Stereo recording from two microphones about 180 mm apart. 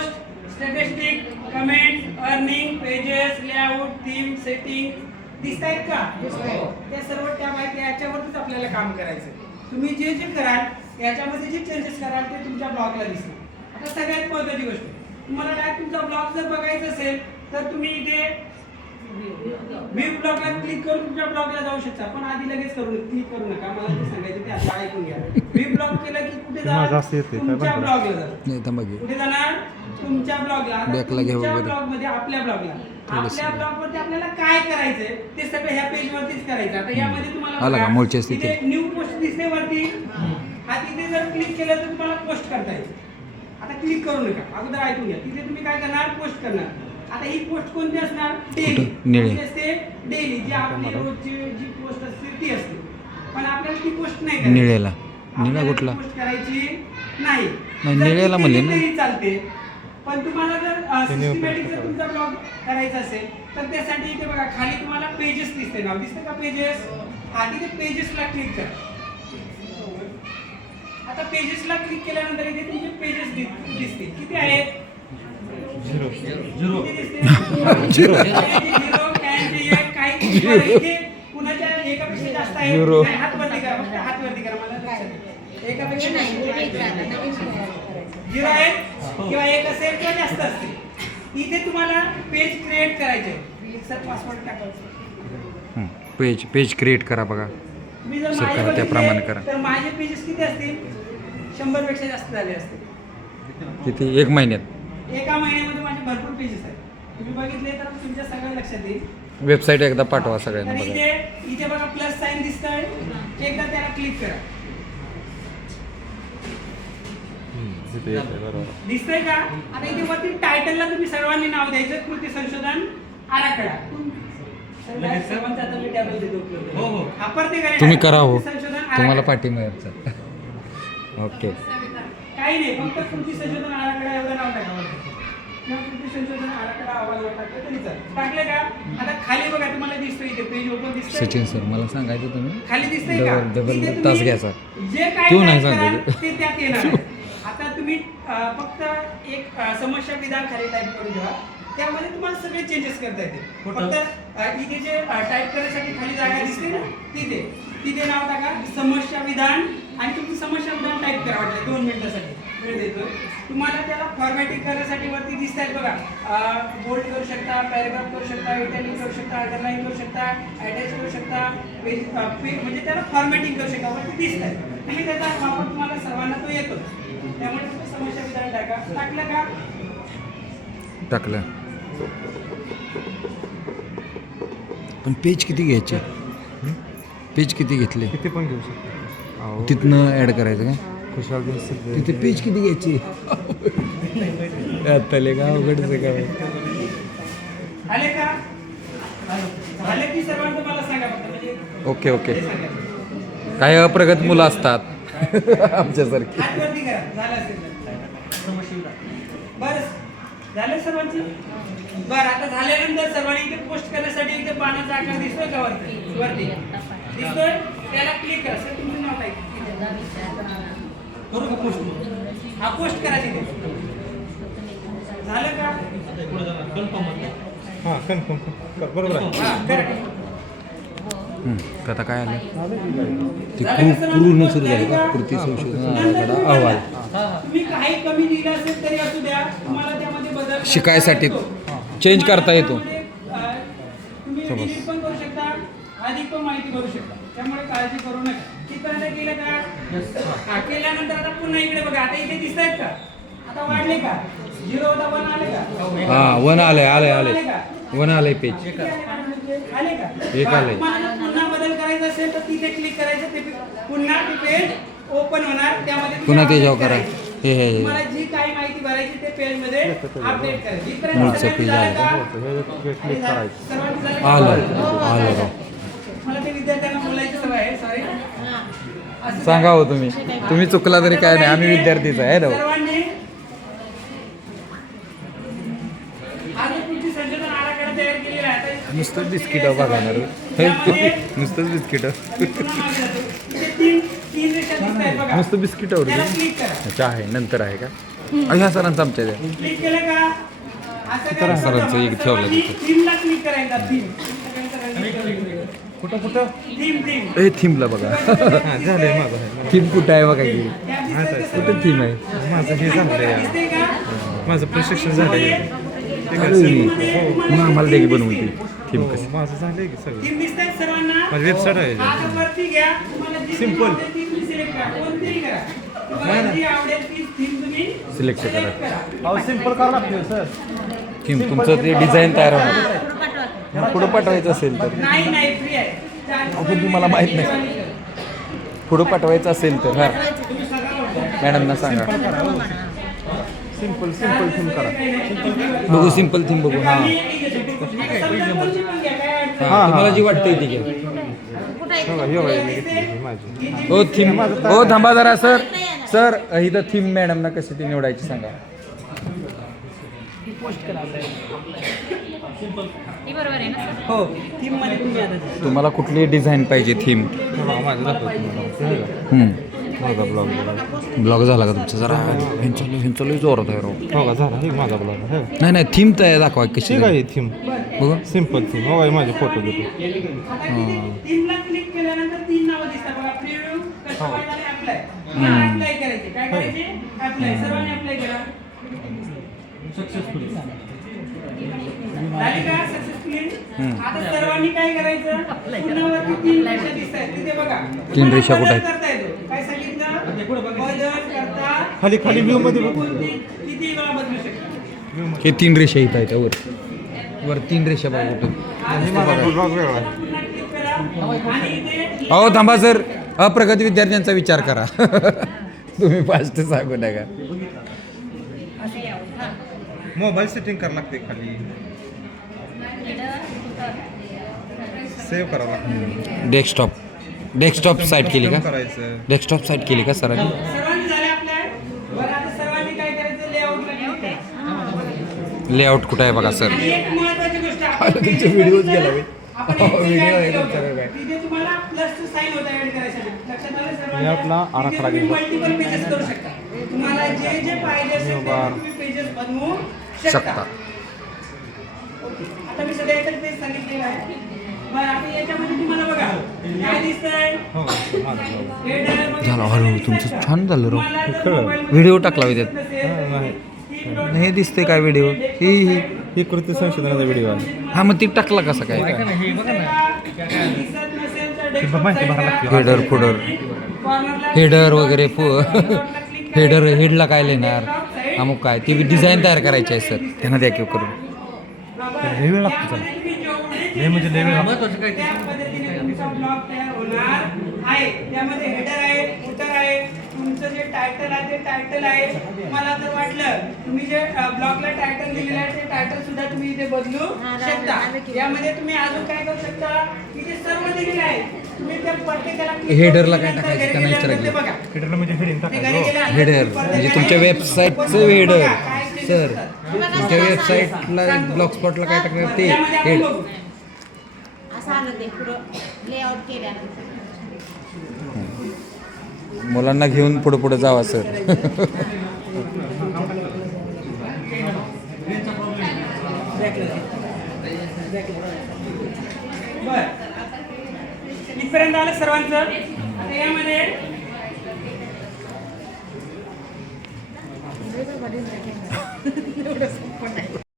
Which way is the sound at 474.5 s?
25° left (ahead or behind).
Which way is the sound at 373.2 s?
5° left (ahead or behind).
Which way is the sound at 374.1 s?
45° right (ahead or behind).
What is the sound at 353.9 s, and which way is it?
A man's voice, 25° left (ahead or behind).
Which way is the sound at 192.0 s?
90° left.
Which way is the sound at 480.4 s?
10° left (ahead or behind).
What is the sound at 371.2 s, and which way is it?
A man's voice, 40° left (ahead or behind).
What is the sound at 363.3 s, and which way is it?
A woman's voice, 70° right (ahead or behind).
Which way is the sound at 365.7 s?
5° left (ahead or behind).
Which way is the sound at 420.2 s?
70° right (ahead or behind).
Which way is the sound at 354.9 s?
10° left (ahead or behind).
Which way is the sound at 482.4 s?
20° right (ahead or behind).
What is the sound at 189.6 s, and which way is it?
A man's voice, 90° left.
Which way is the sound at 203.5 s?
10° right (ahead or behind).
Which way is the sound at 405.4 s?
60° left (ahead or behind).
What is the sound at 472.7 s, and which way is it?
A man's voice, 15° left (ahead or behind).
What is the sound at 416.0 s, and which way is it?
A man's voice, centre (ahead or behind).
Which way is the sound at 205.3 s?
15° right (ahead or behind).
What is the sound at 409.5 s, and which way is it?
Speech, 10° right (ahead or behind).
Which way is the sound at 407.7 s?
65° left (ahead or behind).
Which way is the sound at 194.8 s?
90° left.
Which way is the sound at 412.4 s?
10° left (ahead or behind).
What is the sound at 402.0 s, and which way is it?
A man's voice, 40° right (ahead or behind).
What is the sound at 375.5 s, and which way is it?
A man's voice, 55° left (ahead or behind).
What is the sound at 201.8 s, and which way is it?
A man's voice, 15° right (ahead or behind).